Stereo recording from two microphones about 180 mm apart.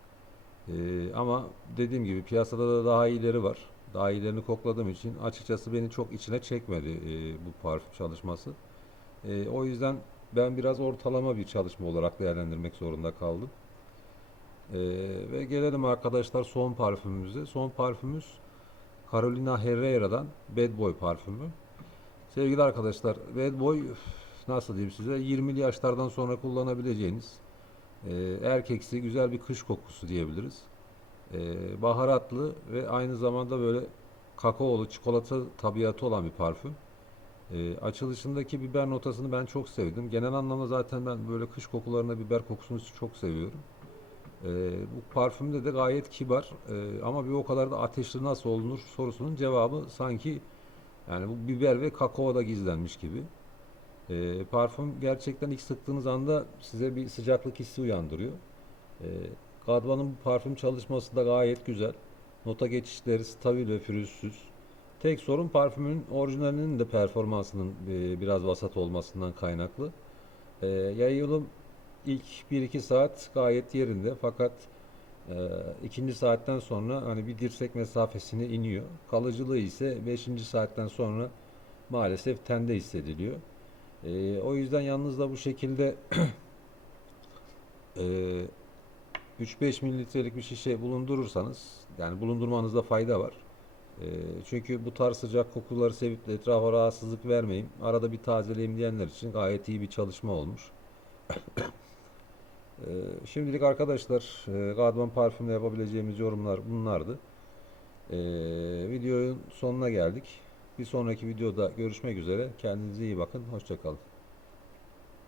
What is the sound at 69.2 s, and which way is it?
Speech, 35° left (ahead or behind).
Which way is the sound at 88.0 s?
35° left (ahead or behind).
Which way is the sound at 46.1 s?
30° left (ahead or behind).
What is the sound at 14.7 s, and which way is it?
A man's voice, 30° left (ahead or behind).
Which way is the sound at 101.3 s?
30° left (ahead or behind).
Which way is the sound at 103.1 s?
40° left (ahead or behind).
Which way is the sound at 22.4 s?
25° left (ahead or behind).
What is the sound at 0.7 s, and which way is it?
A man's voice, 30° left (ahead or behind).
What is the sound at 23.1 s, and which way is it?
A man's voice, 25° left (ahead or behind).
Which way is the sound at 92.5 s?
35° left (ahead or behind).